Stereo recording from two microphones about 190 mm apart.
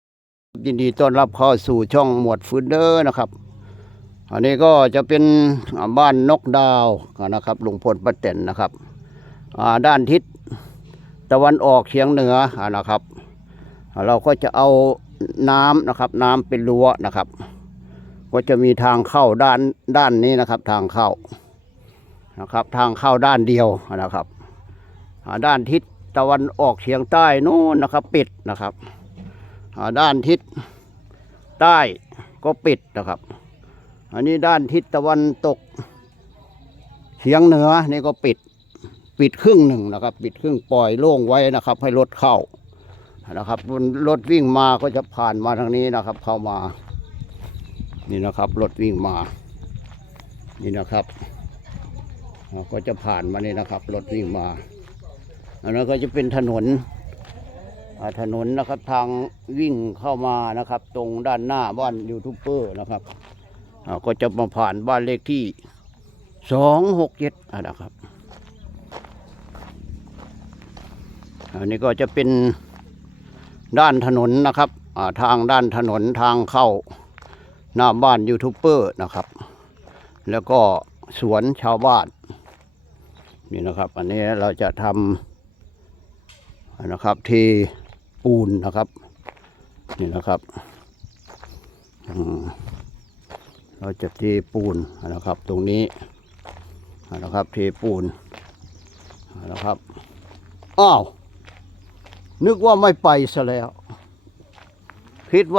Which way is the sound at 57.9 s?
15° right (ahead or behind).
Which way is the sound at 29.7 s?
Centre (ahead or behind).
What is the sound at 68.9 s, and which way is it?
Walk, 15° right (ahead or behind).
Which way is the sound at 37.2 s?
15° left (ahead or behind).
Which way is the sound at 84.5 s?
20° left (ahead or behind).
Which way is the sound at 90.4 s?
10° left (ahead or behind).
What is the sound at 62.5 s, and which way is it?
Speech, 40° left (ahead or behind).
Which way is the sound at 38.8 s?
55° left (ahead or behind).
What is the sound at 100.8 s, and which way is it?
Speech, 25° left (ahead or behind).